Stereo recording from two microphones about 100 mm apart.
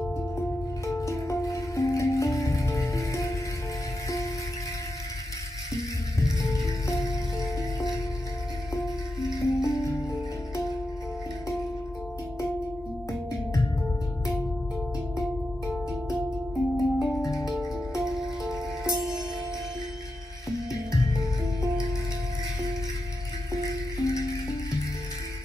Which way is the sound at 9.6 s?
30° left (ahead or behind).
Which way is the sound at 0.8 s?
30° left (ahead or behind).